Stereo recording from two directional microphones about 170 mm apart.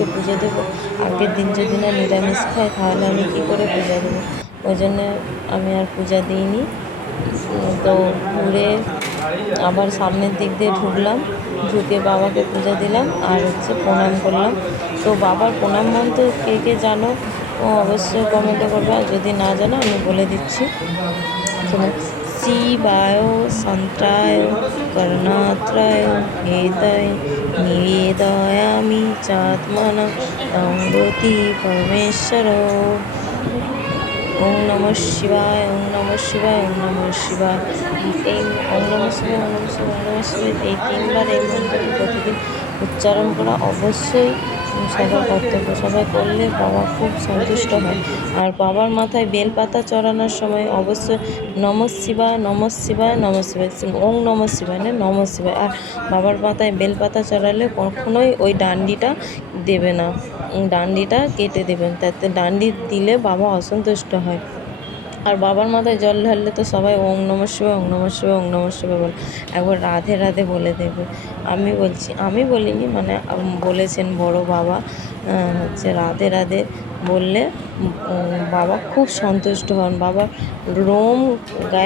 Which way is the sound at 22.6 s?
45° left (ahead or behind).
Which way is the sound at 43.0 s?
30° left (ahead or behind).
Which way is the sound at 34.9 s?
45° left (ahead or behind).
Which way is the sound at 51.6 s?
30° left (ahead or behind).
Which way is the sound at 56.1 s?
45° left (ahead or behind).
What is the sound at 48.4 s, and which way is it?
Speech, 40° left (ahead or behind).